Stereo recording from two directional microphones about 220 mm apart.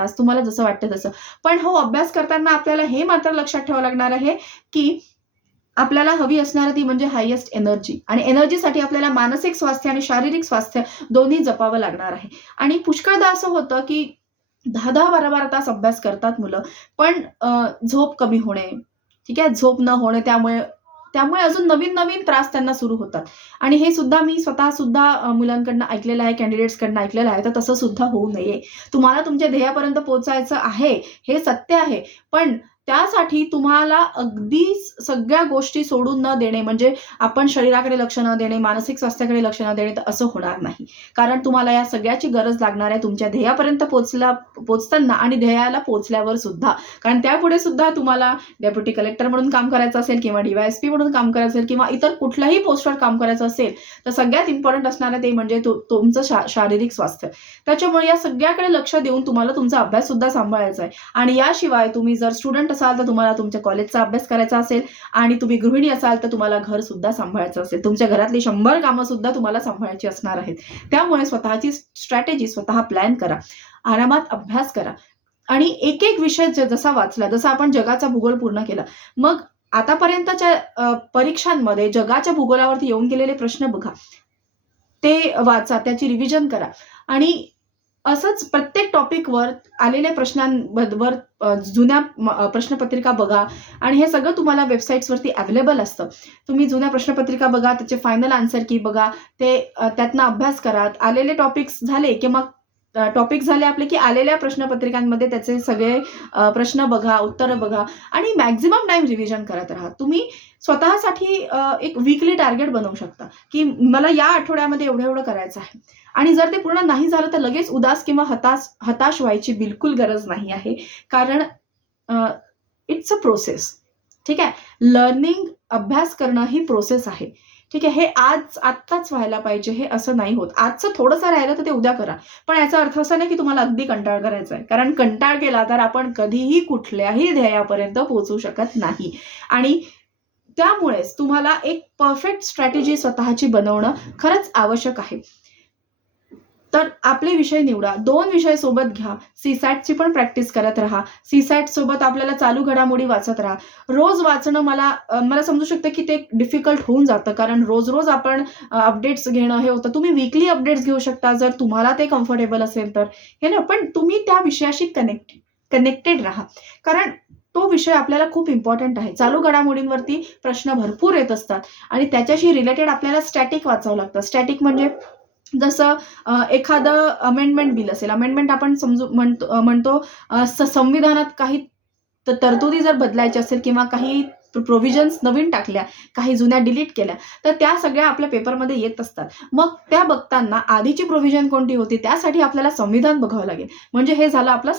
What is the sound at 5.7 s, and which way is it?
A woman's voice, 20° right (ahead or behind).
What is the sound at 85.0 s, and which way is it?
Speech, 20° right (ahead or behind).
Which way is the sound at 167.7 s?
20° right (ahead or behind).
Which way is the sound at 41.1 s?
20° right (ahead or behind).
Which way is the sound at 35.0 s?
15° right (ahead or behind).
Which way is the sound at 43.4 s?
20° right (ahead or behind).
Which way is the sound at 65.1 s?
20° right (ahead or behind).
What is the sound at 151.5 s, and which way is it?
Speech, 20° right (ahead or behind).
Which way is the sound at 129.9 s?
25° right (ahead or behind).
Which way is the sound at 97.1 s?
20° right (ahead or behind).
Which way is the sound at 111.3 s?
20° right (ahead or behind).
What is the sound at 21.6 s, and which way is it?
Speech, 20° right (ahead or behind).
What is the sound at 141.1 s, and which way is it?
Speech, 20° right (ahead or behind).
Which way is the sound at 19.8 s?
20° right (ahead or behind).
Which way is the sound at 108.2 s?
20° right (ahead or behind).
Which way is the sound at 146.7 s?
20° right (ahead or behind).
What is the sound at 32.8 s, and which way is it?
Speech, 20° right (ahead or behind).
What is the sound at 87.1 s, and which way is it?
Speech, 20° right (ahead or behind).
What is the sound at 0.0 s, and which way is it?
A woman's voice, 25° right (ahead or behind).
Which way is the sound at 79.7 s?
20° right (ahead or behind).